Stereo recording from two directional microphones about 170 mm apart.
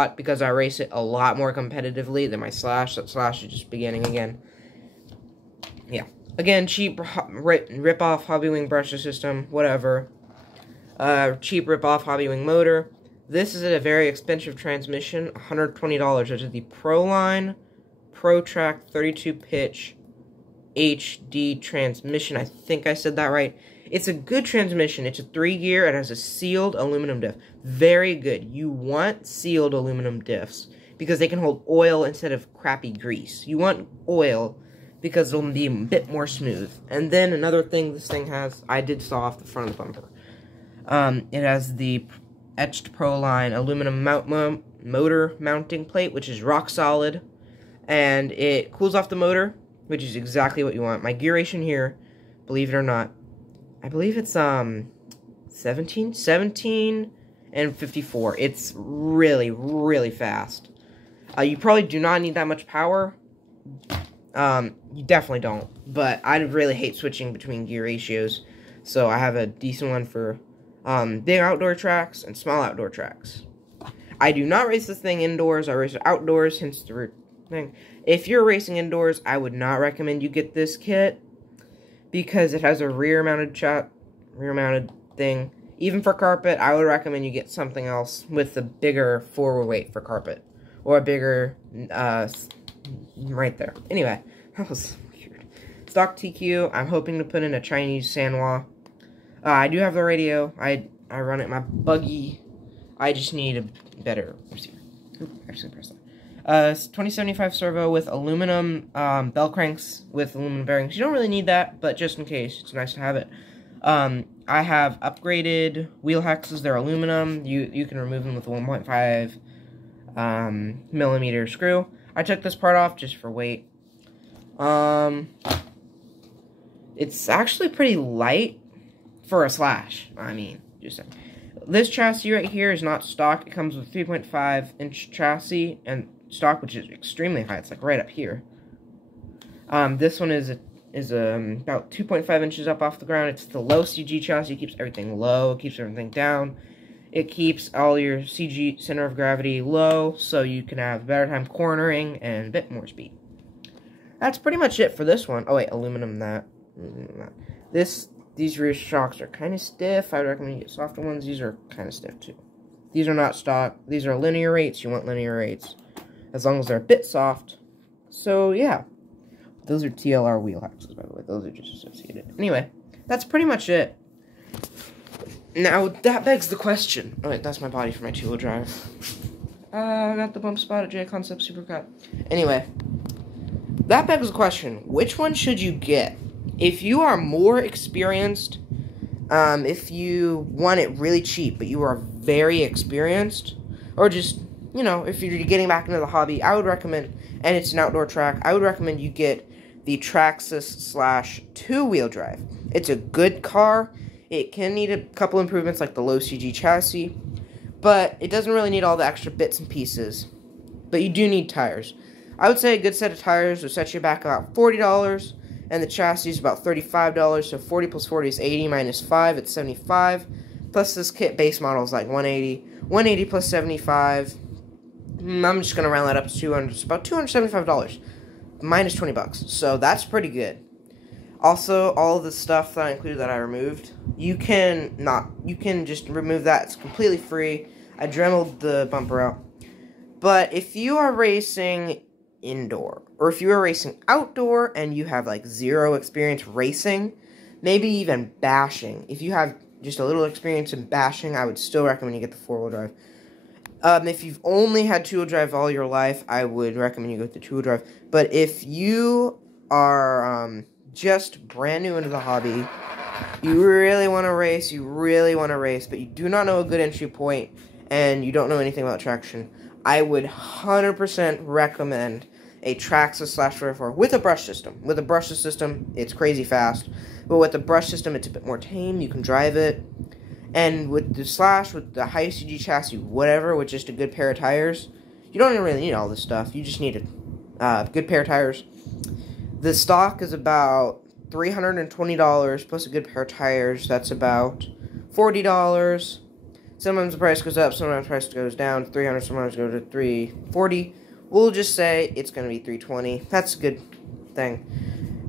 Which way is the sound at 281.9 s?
5° left (ahead or behind).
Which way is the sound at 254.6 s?
10° right (ahead or behind).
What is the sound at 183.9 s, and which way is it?
Speech, 5° right (ahead or behind).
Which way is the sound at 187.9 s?
5° right (ahead or behind).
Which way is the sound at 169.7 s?
10° left (ahead or behind).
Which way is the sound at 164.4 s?
Centre (ahead or behind).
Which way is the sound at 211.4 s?
Centre (ahead or behind).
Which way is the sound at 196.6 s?
Centre (ahead or behind).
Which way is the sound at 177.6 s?
5° left (ahead or behind).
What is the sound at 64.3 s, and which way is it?
Speech, centre (ahead or behind).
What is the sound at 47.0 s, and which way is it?
Speech, centre (ahead or behind).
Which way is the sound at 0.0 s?
Centre (ahead or behind).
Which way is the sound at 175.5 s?
5° right (ahead or behind).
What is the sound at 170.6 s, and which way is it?
Speech, 5° right (ahead or behind).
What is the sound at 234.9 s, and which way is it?
Speech, centre (ahead or behind).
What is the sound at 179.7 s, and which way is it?
Speech, 10° right (ahead or behind).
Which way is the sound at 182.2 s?
20° right (ahead or behind).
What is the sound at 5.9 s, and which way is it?
Speech, 5° right (ahead or behind).